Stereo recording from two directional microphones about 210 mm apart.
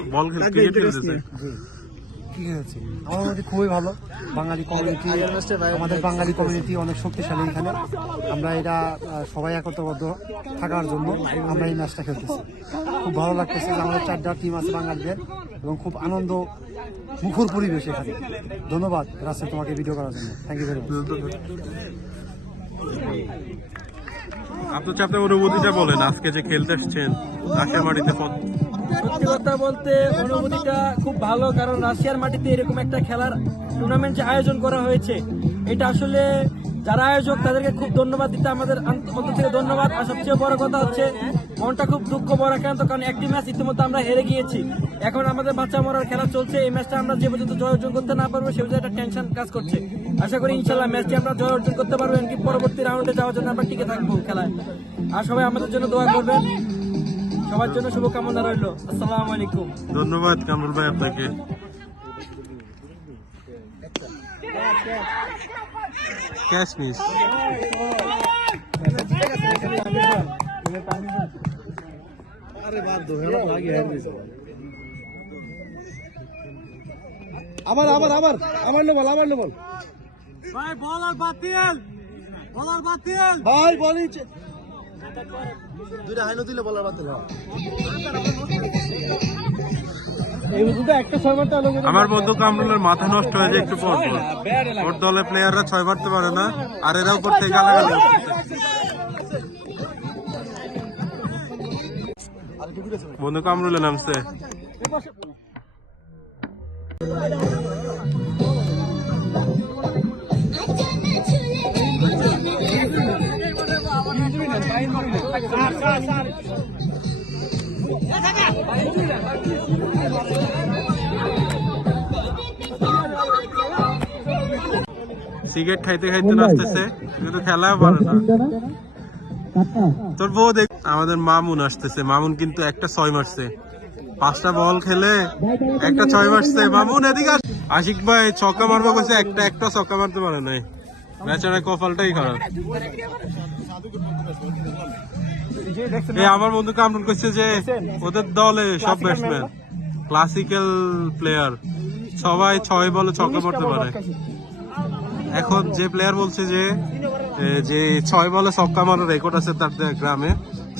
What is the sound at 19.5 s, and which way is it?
Speech, centre (ahead or behind).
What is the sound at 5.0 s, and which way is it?
A man's voice, 25° right (ahead or behind).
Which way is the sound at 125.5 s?
10° right (ahead or behind).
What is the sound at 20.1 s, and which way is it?
Speech, 15° right (ahead or behind).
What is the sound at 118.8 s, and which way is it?
Speech, 45° right (ahead or behind).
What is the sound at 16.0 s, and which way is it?
Speech, centre (ahead or behind).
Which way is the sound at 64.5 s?
45° right (ahead or behind).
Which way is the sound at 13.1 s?
20° right (ahead or behind).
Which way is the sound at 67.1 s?
40° right (ahead or behind).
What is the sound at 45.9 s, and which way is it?
A man's voice, centre (ahead or behind).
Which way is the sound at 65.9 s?
40° left (ahead or behind).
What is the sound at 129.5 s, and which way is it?
Speech, 10° right (ahead or behind).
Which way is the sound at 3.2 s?
10° right (ahead or behind).